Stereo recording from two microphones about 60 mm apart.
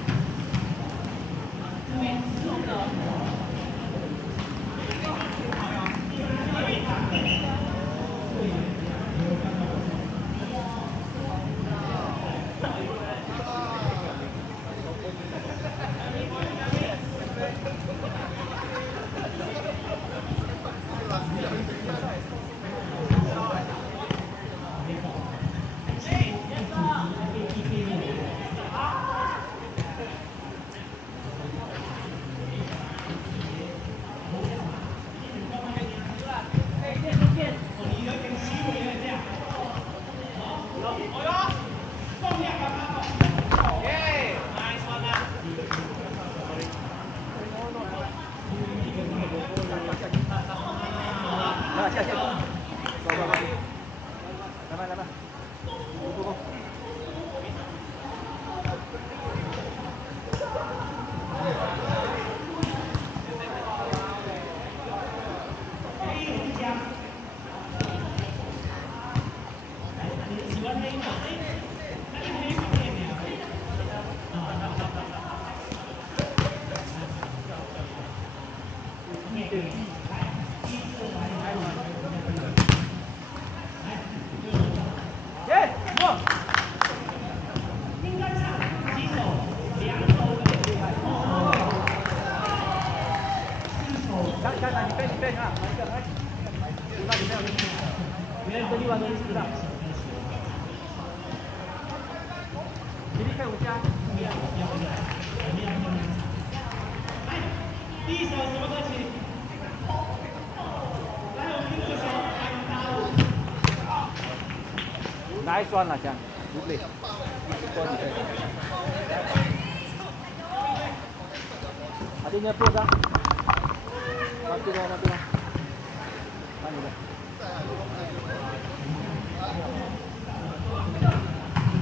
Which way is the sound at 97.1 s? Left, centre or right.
Centre.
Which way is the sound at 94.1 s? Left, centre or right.
Centre.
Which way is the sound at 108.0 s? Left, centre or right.
Centre.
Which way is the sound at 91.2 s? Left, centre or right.
Centre.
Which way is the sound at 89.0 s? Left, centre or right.
Centre.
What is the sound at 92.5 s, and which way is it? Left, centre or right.
Run, right.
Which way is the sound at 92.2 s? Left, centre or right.
Right.